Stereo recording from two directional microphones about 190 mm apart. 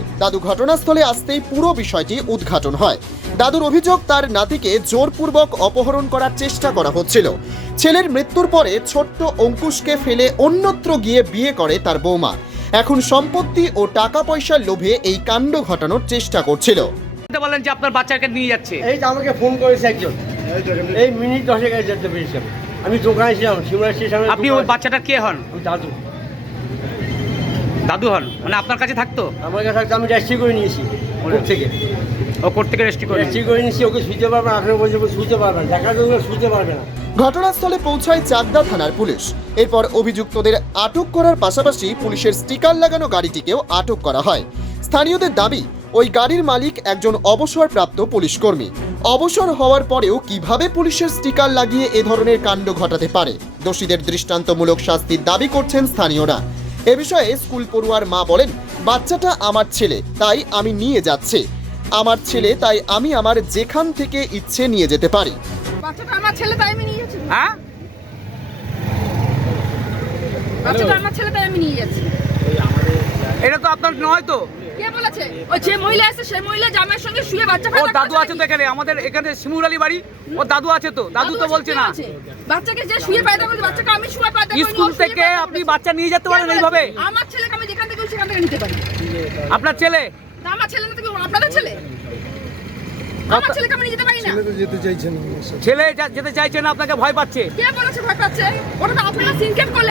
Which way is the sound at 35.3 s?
25° left (ahead or behind).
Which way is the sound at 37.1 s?
Centre (ahead or behind).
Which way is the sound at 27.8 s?
Centre (ahead or behind).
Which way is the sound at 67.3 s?
5° right (ahead or behind).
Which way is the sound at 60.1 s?
Centre (ahead or behind).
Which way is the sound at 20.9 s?
5° right (ahead or behind).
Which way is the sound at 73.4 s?
10° right (ahead or behind).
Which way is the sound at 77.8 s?
10° right (ahead or behind).